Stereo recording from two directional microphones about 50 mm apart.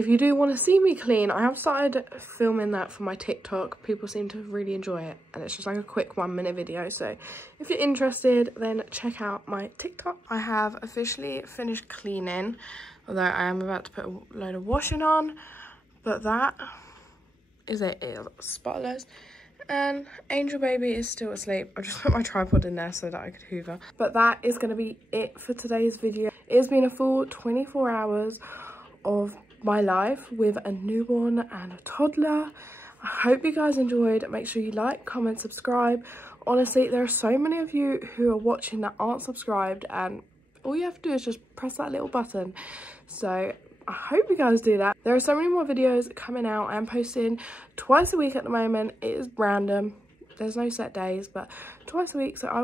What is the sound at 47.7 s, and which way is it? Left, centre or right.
Speech, right.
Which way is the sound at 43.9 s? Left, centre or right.
Right.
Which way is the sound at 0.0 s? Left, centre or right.
Right.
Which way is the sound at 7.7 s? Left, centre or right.
Right.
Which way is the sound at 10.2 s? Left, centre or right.
Left.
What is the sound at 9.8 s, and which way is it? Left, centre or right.
Speech, right.